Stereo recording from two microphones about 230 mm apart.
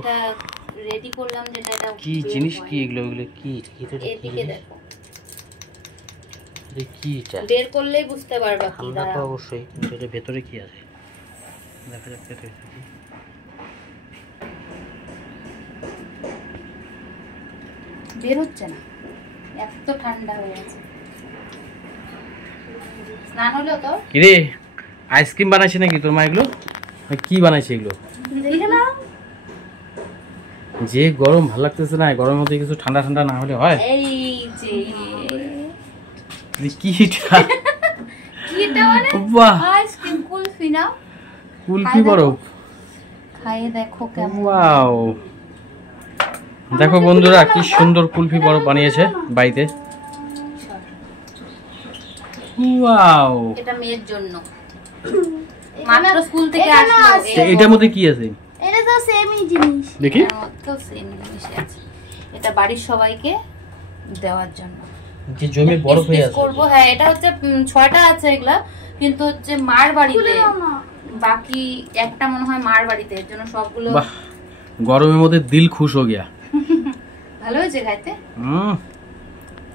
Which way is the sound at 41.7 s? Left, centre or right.
Centre.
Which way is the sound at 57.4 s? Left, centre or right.
Centre.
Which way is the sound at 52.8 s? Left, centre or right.
Centre.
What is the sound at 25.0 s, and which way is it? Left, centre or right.
A man's voice, centre.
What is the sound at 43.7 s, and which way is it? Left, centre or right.
Speech, centre.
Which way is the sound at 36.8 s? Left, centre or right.
Centre.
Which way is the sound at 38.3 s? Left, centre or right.
Centre.